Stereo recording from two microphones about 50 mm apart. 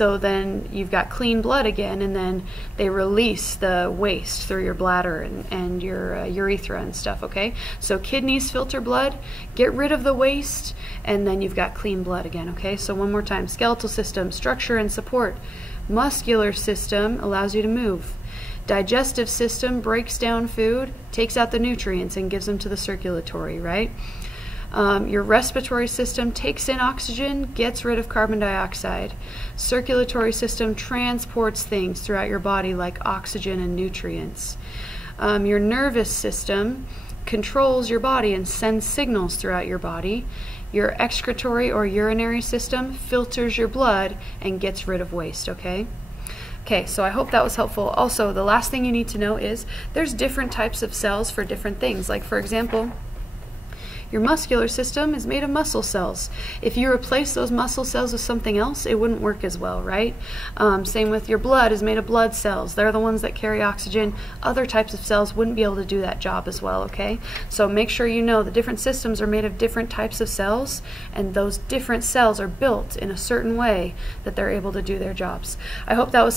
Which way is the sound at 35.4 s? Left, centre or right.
Left.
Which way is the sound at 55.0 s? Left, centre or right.
Left.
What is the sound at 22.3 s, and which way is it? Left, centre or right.
A woman's voice, centre.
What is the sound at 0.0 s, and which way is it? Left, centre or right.
A woman's voice, centre.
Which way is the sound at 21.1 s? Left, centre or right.
Centre.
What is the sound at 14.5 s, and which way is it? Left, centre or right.
Speech, left.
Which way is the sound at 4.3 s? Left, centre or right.
Centre.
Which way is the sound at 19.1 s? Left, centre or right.
Centre.